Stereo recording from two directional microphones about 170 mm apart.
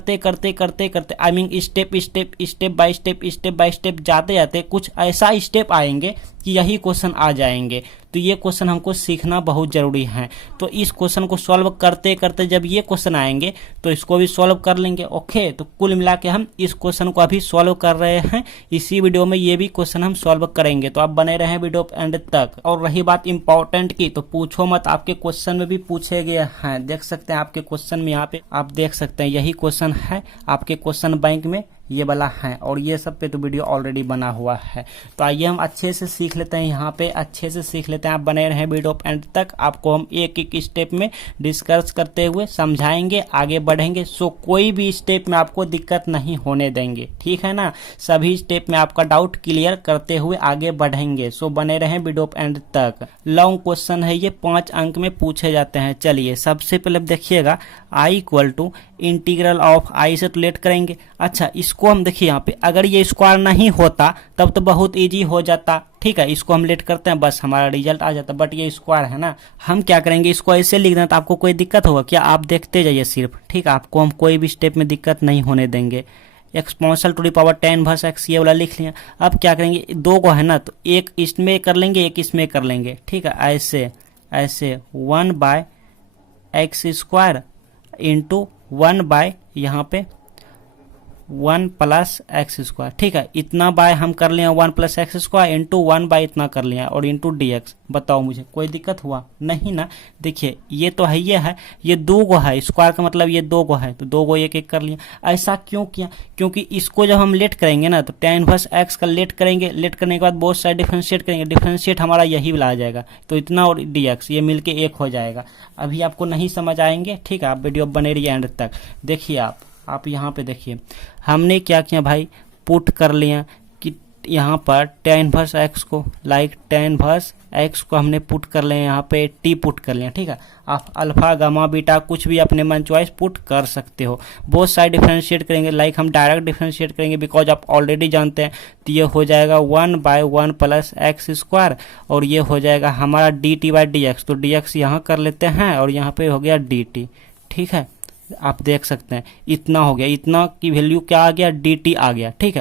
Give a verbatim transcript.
करते करते करते करते I mean step step step by step step by step जाते जाते कुछ ऐसा स्टेप आएंगे कि यही क्वेश्चन आ जाएंगे। तो ये क्वेश्चन हमको सीखना बहुत ज़रूरी है। तो इस क्वेश्चन को सॉल्व करते करते जब ये क्वेश्चन आएंगे तो इसको भी सॉल्व कर लेंगे। ओके, तो कुल मिला के हम इस क्वेश्चन को अभी सॉल्व कर रहे हैं। इसी वीडियो में ये भी क्वेश्चन हम सॉल्व करेंगे, तो आप बने रहें वीडियो एंड तक। और रही बात इंपॉर्टेंट की, तो पूछो मत, आपके क्वेश्चन में भी पूछे गए हैं। देख सकते हैं आपके क्वेश्चन में, यहाँ पे आप देख सकते हैं यही क्वेश्चन है आपके क्वेश्चन बैंक में, ये वाला है। और ये सब पे तो वीडियो ऑलरेडी बना हुआ है। तो आइए हम अच्छे से सीख लेते हैं, यहाँ पे अच्छे से सीख लेते हैं। आप बने रहें वीडियो एंड तक, आपको हम एक एक स्टेप में डिस्कस करते हुए समझाएंगे, आगे बढ़ेंगे। सो कोई भी स्टेप में आपको दिक्कत नहीं होने देंगे, ठीक है ना। सभी स्टेप में आपका डाउट क्लियर करते हुए आगे बढ़ेंगे। सो बने रहें वीडियो एंड तक। लॉन्ग क्वेश्चन है ये, पांच अंक में पूछे जाते हैं। चलिए सबसे पहले देखिएगा, I equal to integral of आई से रिलेट करेंगे। अच्छा, इसको हम देखिए यहाँ पे, अगर ये स्क्वायर नहीं होता तब तो बहुत इजी हो जाता, ठीक है। इसको हम लेट करते हैं, बस हमारा रिजल्ट आ जाता। बट ये स्क्वायर है ना, हम क्या करेंगे, इसको ऐसे लिख दें तो आपको कोई दिक्कत होगा क्या? आप देखते जाइए सिर्फ, ठीक है। आपको हम कोई भी स्टेप में दिक्कत नहीं होने देंगे। Exponential to the power ten verse x ये वाला लिख लिया। अब क्या करेंगे, दो को है ना, तो एक इसमें कर लेंगे, एक इसमें कर लेंगे, ठीक है। ऐसे ऐसे one by x square into one by यहाँ पे वन प्लस एक्स स्क्वायर, ठीक है। इतना बाय हम कर लिया one plus x square into one by इतना कर लिया और इंटू डी एक्स। बताओ मुझे कोई दिक्कत हुआ? नहीं ना। देखिए ये तो है, ये है, ये दो गो है, स्क्वायर का मतलब ये दो गो है, तो दो गो एक एक कर लिया। ऐसा क्यों किया? क्योंकि इसको जब हम लेट करेंगे ना, तो टेन इनवर्स एक्स का लेट करेंगे, लेट करने के बाद बोथ साइड डिफरेंशिएट करेंगे, डिफरेंशिएट हमारा यही वाला आ जाएगा, तो इतना और डी एक्स ये मिलके एक हो जाएगा। अभी आपको नहीं समझ आएंगे, ठीक है। आप वीडियो बने रहिए एंड तक। देखिए आप आप यहाँ पे देखिए, हमने क्या किया भाई, पुट कर लिया कि यहाँ पर टेन इनवर्स एक्स को, लाइक टेन इनवर्स एक्स को हमने पुट कर लिया, यहाँ पे टी पुट कर लिया, ठीक है। आप अल्फा गामा बीटा कुछ भी अपने मन चॉइस पुट कर सकते हो। बोथ साइड डिफरेंशिएट करेंगे, लाइक हम डायरेक्ट डिफरेंशिएट करेंगे बिकॉज आप ऑलरेडी जानते हैं। तो ये हो जाएगा one by one plus x square और ये हो जाएगा हमारा D T by D x. तो डी एक्स यहाँ कर लेते हैं और यहाँ पे हो गया डी टी, ठीक है। आप देख सकते हैं इतना हो गया, इतना की वैल्यू क्या आ गया, डी टी आ गया, ठीक है।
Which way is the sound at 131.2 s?
35° right (ahead or behind).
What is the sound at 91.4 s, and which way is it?
Speech, 55° right (ahead or behind).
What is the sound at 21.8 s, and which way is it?
Speech, 25° right (ahead or behind).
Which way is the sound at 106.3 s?
40° right (ahead or behind).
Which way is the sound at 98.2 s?
25° right (ahead or behind).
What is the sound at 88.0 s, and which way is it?
Speech, 65° right (ahead or behind).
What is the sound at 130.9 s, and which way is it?
A man's voice, 25° right (ahead or behind).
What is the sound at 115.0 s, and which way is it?
Speech, 25° right (ahead or behind).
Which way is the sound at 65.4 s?
30° right (ahead or behind).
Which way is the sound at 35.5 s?
20° right (ahead or behind).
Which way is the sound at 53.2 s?
40° right (ahead or behind).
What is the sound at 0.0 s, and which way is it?
Speech, 35° right (ahead or behind).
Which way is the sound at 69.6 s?
55° right (ahead or behind).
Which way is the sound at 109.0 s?
40° right (ahead or behind).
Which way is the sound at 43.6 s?
30° right (ahead or behind).